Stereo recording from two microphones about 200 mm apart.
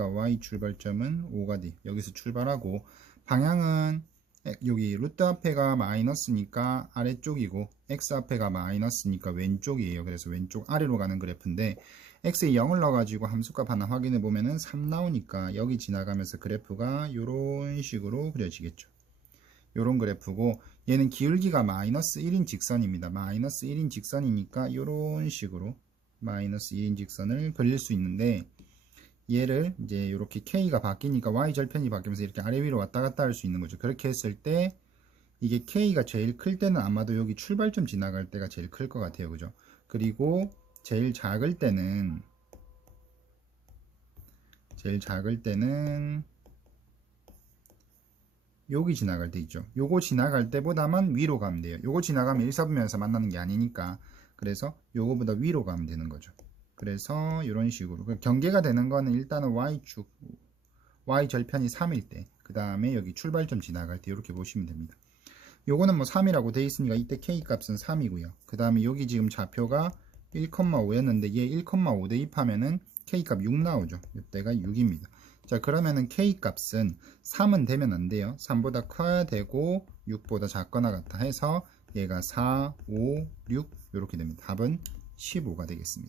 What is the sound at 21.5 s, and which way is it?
Speech, 35° right (ahead or behind).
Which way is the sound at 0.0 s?
35° right (ahead or behind).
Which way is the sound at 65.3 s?
30° right (ahead or behind).